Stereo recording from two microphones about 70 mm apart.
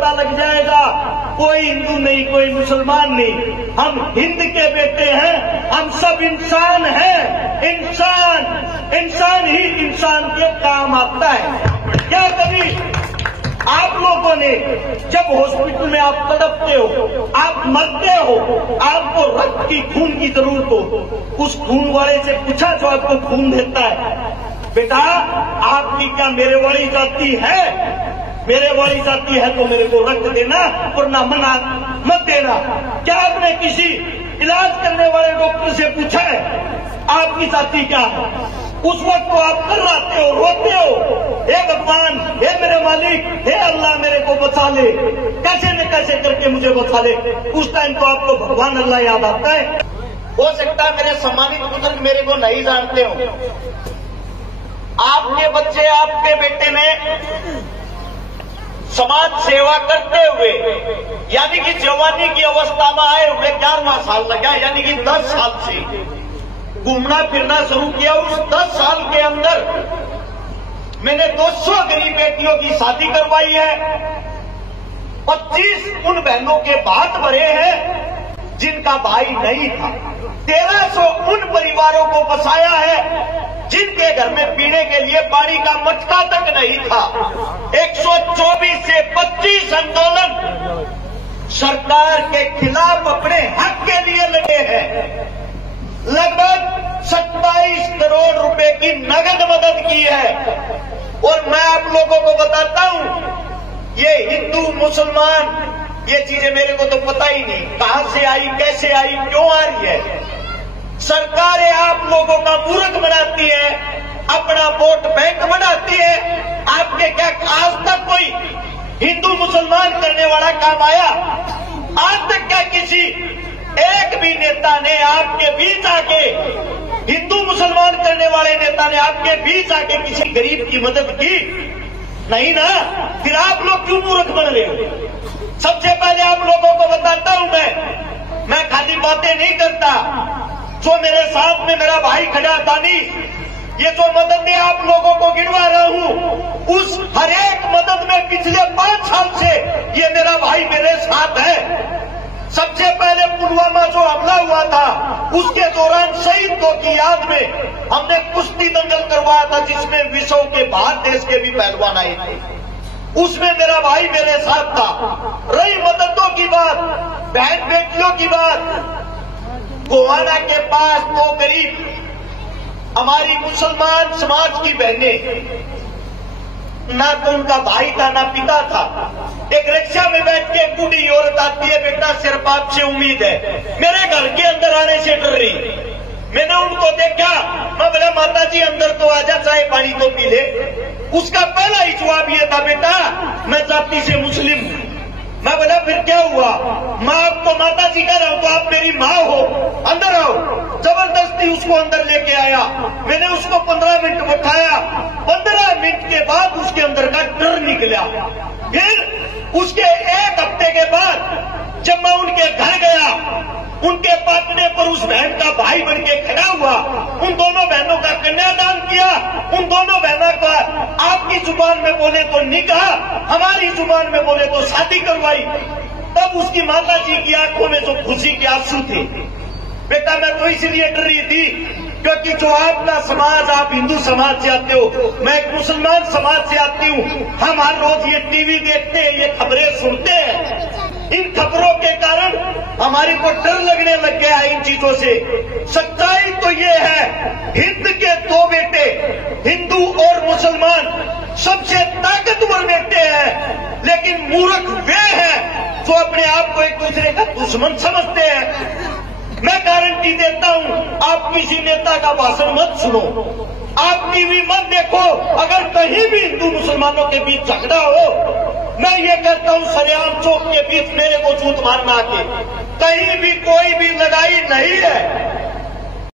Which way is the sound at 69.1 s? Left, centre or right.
Right.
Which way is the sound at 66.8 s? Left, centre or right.
Right.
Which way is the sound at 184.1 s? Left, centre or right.
Right.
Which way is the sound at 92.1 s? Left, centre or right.
Right.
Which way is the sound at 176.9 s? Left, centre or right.
Right.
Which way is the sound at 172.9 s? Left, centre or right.
Right.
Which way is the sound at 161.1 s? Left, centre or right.
Right.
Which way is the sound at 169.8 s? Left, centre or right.
Right.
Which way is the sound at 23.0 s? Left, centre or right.
Right.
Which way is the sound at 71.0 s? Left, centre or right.
Right.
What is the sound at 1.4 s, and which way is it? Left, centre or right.
A man's voice, right.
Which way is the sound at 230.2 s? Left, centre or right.
Right.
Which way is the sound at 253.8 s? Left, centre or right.
Right.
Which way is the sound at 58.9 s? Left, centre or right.
Right.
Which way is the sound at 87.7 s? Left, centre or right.
Right.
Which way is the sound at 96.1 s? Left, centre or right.
Right.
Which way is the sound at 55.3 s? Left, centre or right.
Right.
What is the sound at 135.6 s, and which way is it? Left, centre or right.
A man's voice, right.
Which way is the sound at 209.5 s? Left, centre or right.
Right.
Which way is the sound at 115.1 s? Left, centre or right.
Right.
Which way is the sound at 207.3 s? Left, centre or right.
Right.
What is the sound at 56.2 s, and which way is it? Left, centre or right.
A man's voice, right.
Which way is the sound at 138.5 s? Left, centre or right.
Right.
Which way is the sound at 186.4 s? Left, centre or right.
Right.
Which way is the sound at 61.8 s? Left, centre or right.
Right.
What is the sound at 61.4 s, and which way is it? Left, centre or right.
A man's voice, centre.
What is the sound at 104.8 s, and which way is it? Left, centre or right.
A man's voice, right.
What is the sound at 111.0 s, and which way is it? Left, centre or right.
A man's voice, right.